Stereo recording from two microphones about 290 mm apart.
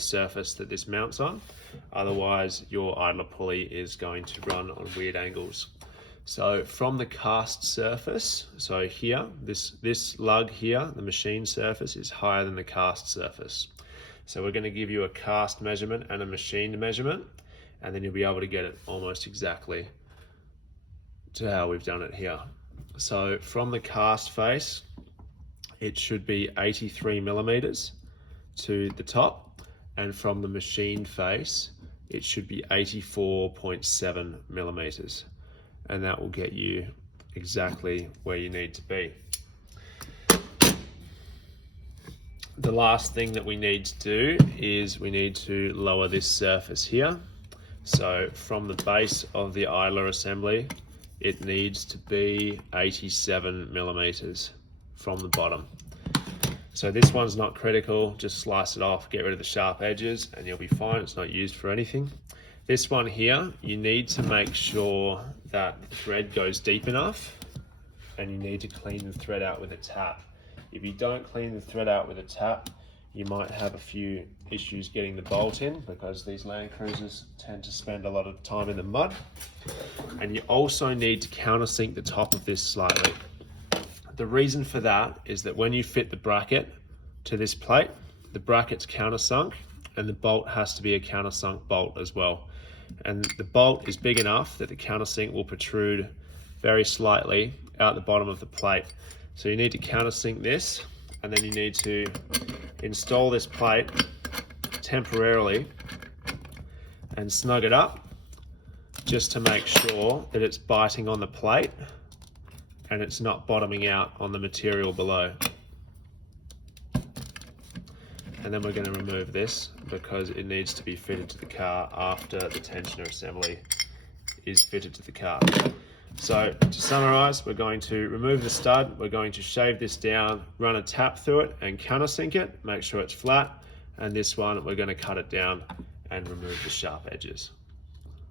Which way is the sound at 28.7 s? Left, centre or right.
Centre.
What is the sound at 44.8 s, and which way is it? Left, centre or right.
Speech, centre.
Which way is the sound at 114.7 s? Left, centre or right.
Centre.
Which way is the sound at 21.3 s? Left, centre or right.
Centre.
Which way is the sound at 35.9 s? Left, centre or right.
Centre.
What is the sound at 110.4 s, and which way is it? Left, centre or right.
Cutlery, centre.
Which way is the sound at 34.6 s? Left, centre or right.
Left.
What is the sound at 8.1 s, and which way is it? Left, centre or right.
Speech, centre.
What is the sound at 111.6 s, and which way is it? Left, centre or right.
Speech, centre.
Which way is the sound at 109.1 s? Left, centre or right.
Centre.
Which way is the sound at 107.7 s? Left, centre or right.
Centre.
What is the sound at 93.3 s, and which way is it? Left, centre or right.
Speech, centre.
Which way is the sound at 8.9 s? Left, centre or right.
Centre.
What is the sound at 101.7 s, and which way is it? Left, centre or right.
Cutlery, centre.